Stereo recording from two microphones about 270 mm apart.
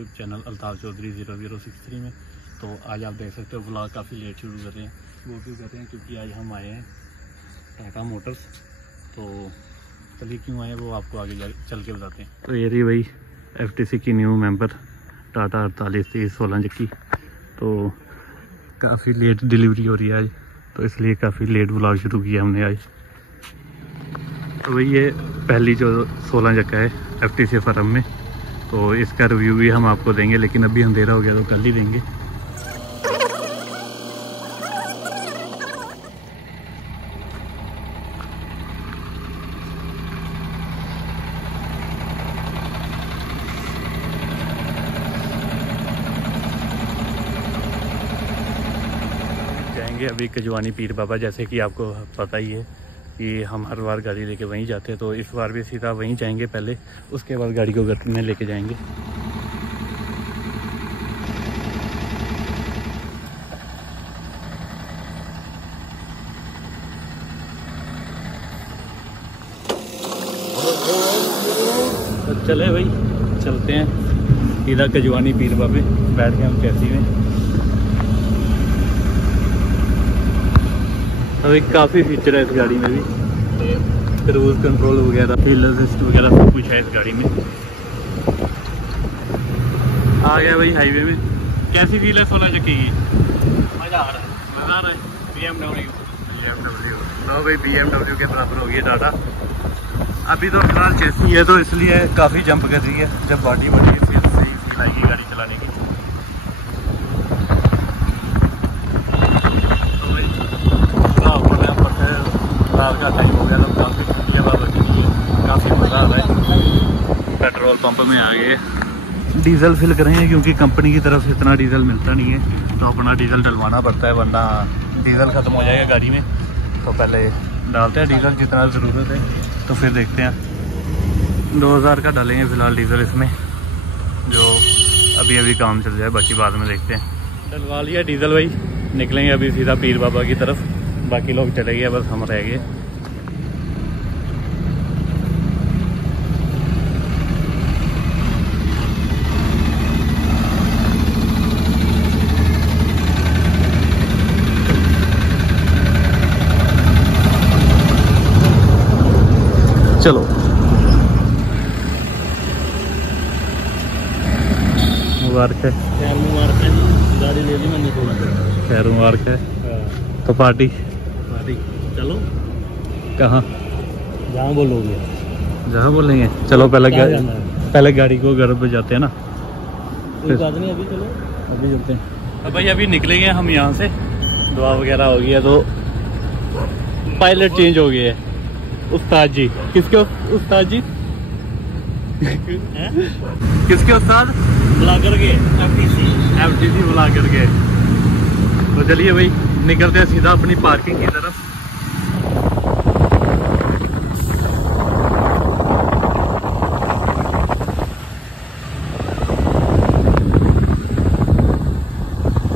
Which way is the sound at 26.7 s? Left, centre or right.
Right.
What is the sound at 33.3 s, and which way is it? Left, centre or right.
Dog, centre.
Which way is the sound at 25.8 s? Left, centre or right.
Right.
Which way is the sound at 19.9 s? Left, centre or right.
Right.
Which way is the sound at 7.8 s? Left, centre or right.
Left.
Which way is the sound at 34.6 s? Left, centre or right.
Centre.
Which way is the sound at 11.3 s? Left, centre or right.
Centre.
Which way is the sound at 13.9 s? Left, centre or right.
Right.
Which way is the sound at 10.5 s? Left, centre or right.
Centre.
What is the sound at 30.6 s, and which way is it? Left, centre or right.
Speech, right.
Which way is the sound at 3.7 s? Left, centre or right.
Centre.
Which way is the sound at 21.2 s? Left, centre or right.
Centre.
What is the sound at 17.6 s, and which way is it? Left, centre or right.
Speech, centre.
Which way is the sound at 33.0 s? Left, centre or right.
Centre.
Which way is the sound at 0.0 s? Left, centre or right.
Centre.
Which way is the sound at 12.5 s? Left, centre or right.
Centre.